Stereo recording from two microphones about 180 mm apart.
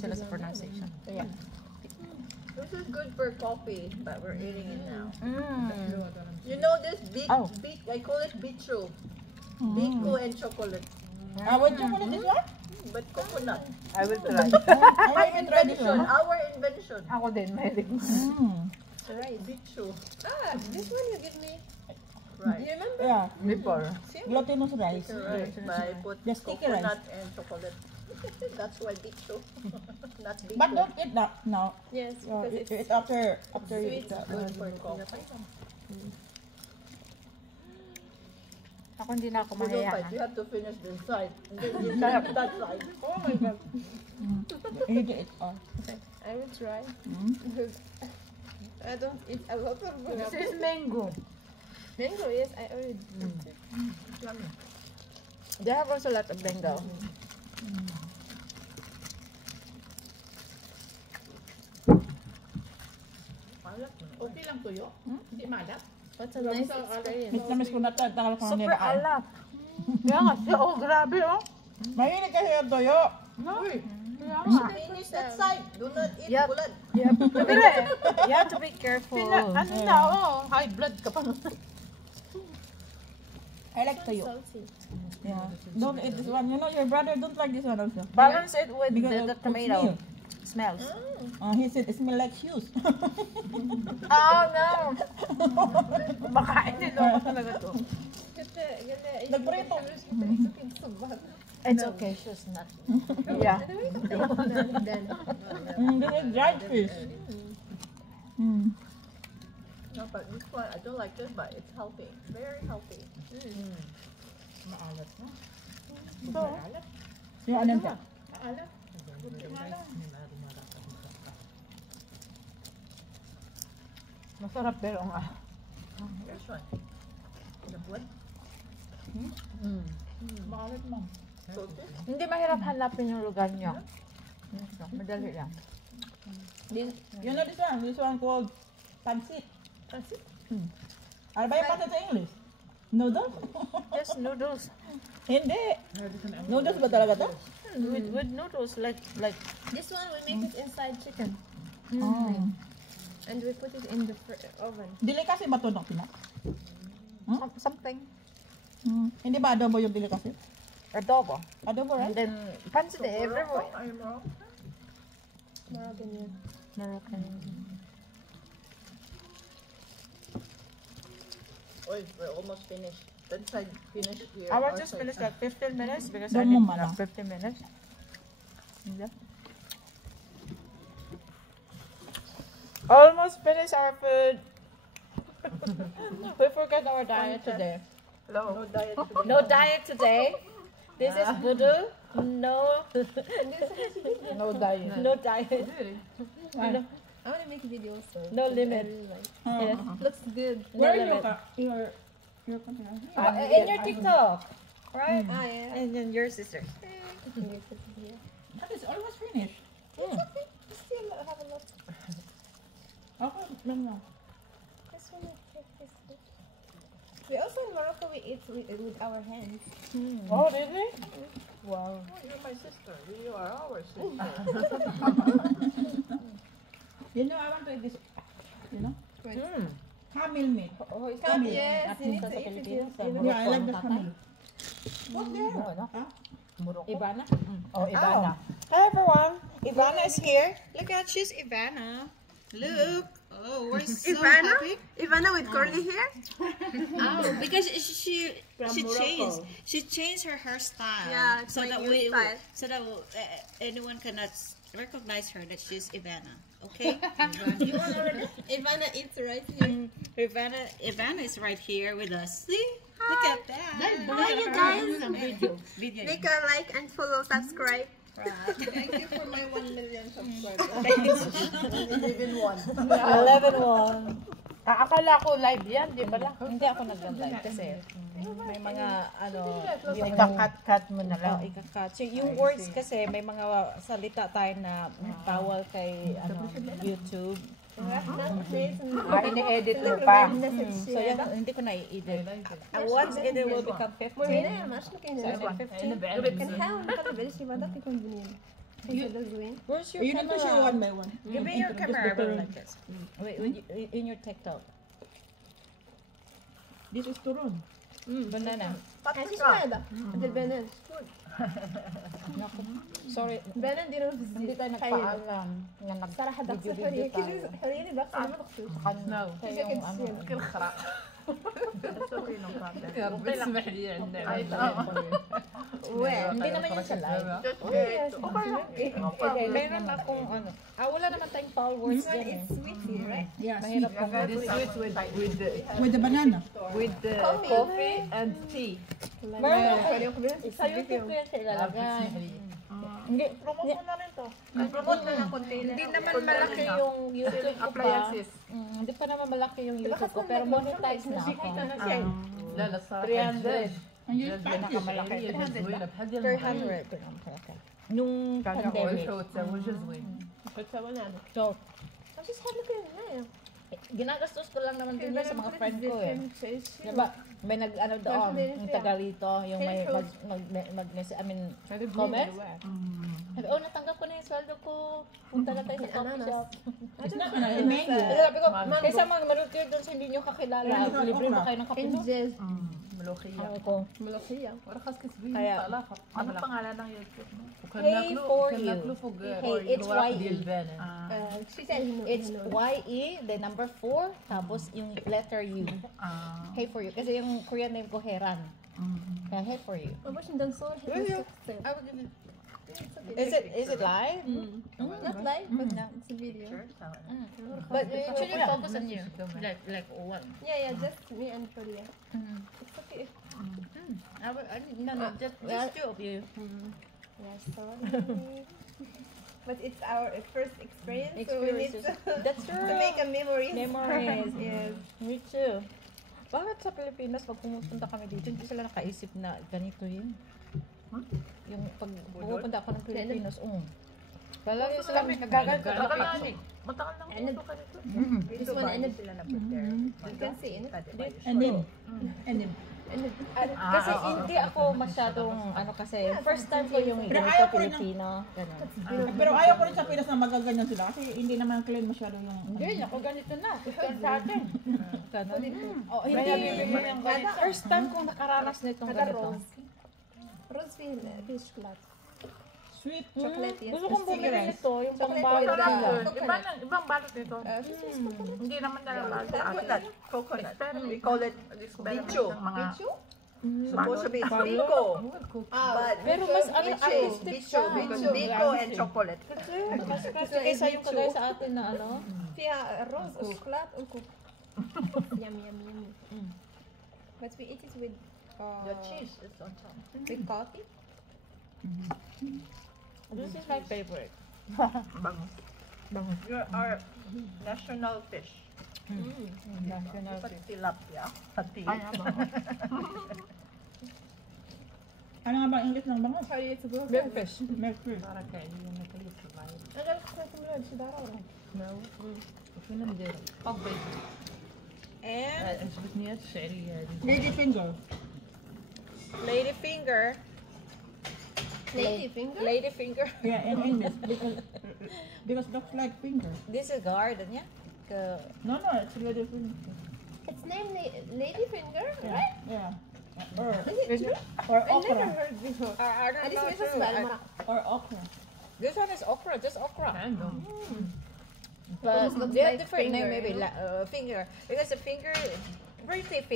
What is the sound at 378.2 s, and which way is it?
Speech, 40° left (ahead or behind).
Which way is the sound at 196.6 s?
50° right (ahead or behind).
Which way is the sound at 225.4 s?
65° right (ahead or behind).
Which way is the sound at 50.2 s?
15° right (ahead or behind).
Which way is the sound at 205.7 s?
55° left (ahead or behind).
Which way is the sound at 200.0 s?
35° right (ahead or behind).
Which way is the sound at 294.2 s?
35° right (ahead or behind).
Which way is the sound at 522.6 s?
40° left (ahead or behind).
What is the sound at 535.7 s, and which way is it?
A woman's voice, 45° left (ahead or behind).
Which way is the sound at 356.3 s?
45° left (ahead or behind).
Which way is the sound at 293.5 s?
30° left (ahead or behind).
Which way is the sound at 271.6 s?
35° left (ahead or behind).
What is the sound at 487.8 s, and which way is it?
A woman's voice, 35° right (ahead or behind).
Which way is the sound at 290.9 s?
35° left (ahead or behind).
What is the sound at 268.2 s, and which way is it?
Speech, 65° left (ahead or behind).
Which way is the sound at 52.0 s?
70° right (ahead or behind).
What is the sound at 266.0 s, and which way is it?
A woman's voice, 15° right (ahead or behind).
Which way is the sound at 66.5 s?
40° right (ahead or behind).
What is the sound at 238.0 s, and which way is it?
Speech, 30° left (ahead or behind).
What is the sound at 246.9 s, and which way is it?
A woman's voice, 55° left (ahead or behind).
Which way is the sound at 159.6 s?
60° right (ahead or behind).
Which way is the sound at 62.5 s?
20° right (ahead or behind).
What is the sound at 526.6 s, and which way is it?
A woman's voice, 40° left (ahead or behind).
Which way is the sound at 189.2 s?
50° left (ahead or behind).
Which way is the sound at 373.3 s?
40° left (ahead or behind).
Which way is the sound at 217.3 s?
35° right (ahead or behind).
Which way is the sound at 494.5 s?
25° left (ahead or behind).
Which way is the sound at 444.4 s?
35° left (ahead or behind).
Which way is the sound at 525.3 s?
65° right (ahead or behind).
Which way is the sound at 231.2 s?
45° right (ahead or behind).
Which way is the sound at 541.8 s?
45° left (ahead or behind).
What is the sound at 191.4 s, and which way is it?
A woman's voice, 45° left (ahead or behind).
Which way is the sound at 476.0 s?
35° left (ahead or behind).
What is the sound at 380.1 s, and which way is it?
Speech, 35° left (ahead or behind).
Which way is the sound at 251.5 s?
50° left (ahead or behind).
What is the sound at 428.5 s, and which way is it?
A woman's voice, 45° left (ahead or behind).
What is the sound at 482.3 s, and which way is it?
A woman's voice, 40° right (ahead or behind).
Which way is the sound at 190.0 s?
50° left (ahead or behind).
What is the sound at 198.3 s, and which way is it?
A woman's voice, 50° left (ahead or behind).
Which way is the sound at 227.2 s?
55° right (ahead or behind).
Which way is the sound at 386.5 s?
10° right (ahead or behind).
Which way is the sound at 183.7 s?
35° left (ahead or behind).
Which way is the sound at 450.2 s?
45° right (ahead or behind).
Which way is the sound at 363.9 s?
40° left (ahead or behind).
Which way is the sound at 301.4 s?
55° left (ahead or behind).